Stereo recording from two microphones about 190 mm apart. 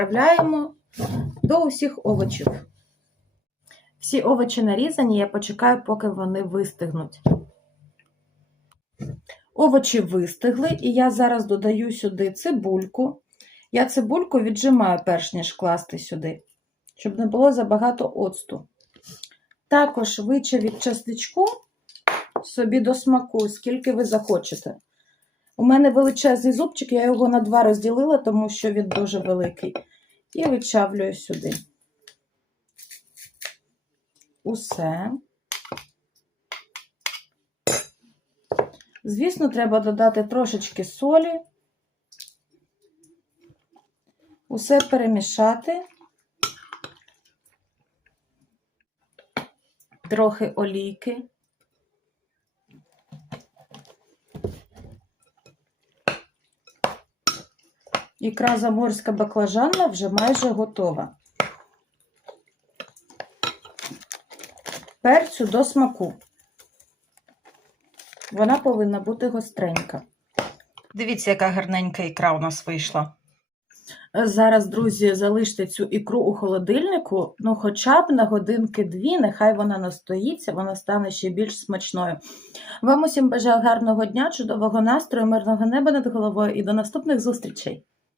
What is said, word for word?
Відправляємо до усіх овочів. Всі овочі нарізані, я почекаю, поки вони вистигнуть. Овочі вистигли, і я зараз додаю сюди цибульку. Я цибульку віджимаю, перш ніж класти сюди, щоб не було забагато оцту. Також вичавіть часничку собі до смаку, скільки ви захочете. У мене величезний зубчик, я його на два розділила, тому що він дуже великий. І вичавлюю сюди. Усе. Звісно, треба додати трошечки солі. Усе перемішати. Трохи олійки. Ікра заморська баклажанна вже майже готова. Перцю до смаку. Вона повинна бути гостренька. Дивіться, яка гарненька ікра у нас вийшла. Зараз, друзі, залиште цю ікру у холодильнику, ну хоча б на годинки-дві, нехай вона настоїться, вона стане ще більш смачною. Вам усім бажаю гарного дня, чудового настрою, мирного неба над головою і до наступних зустрічей!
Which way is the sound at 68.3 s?
10° right (ahead or behind).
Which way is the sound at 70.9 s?
Centre (ahead or behind).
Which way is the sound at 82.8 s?
5° left (ahead or behind).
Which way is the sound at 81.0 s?
70° right (ahead or behind).